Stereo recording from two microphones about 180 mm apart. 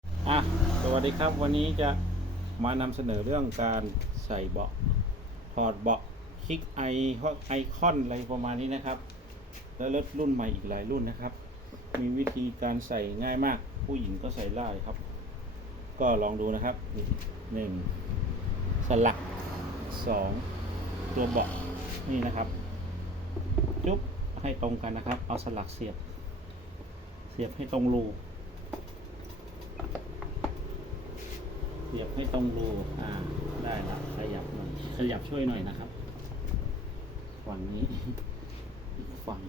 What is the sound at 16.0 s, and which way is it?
Speech, 50° right (ahead or behind).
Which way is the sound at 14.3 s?
35° right (ahead or behind).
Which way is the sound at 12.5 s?
55° right (ahead or behind).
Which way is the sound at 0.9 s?
30° right (ahead or behind).